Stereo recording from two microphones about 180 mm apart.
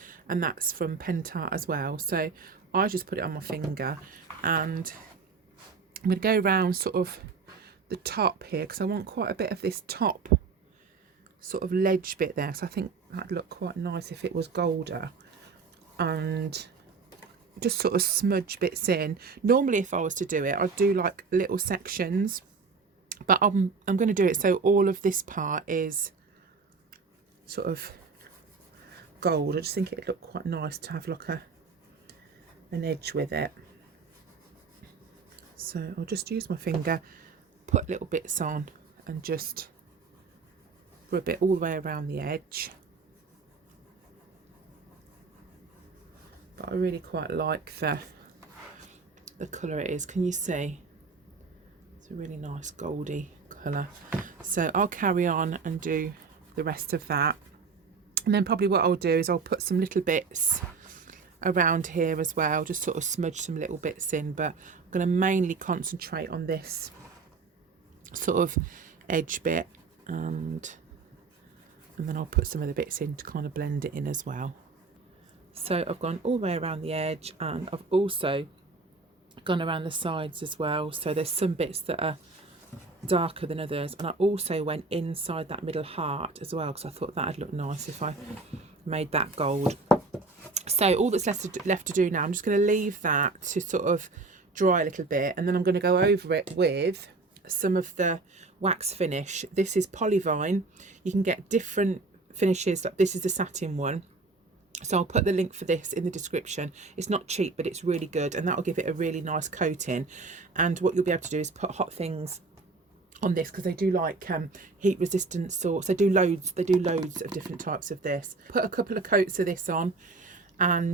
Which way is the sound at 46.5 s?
65° right (ahead or behind).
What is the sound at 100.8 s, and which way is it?
Speech, 40° right (ahead or behind).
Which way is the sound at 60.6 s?
45° right (ahead or behind).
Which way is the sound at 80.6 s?
30° right (ahead or behind).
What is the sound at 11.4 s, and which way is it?
Speech, 55° right (ahead or behind).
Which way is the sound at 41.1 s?
55° right (ahead or behind).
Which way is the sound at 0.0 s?
50° right (ahead or behind).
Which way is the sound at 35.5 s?
50° right (ahead or behind).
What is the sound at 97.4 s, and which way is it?
Speech, 50° right (ahead or behind).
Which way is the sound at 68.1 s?
45° right (ahead or behind).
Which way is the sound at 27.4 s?
60° right (ahead or behind).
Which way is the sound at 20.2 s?
50° right (ahead or behind).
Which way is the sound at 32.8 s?
65° right (ahead or behind).